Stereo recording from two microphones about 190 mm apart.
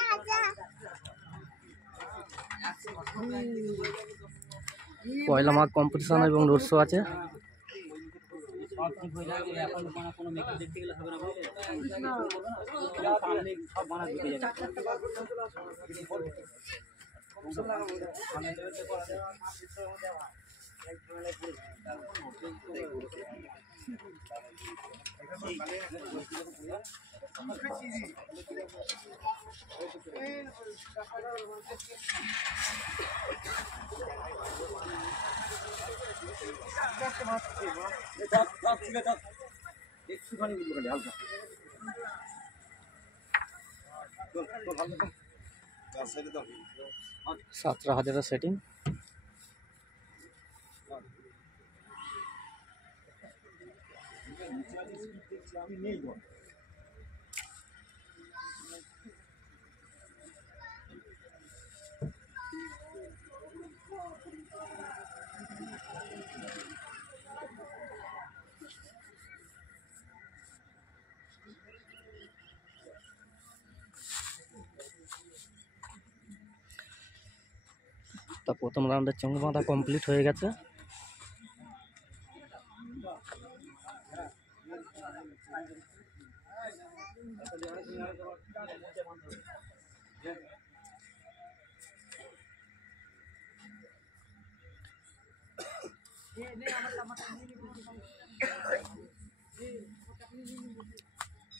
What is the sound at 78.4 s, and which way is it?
Speech, 5° right (ahead or behind).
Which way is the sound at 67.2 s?
70° left (ahead or behind).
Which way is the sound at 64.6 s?
45° left (ahead or behind).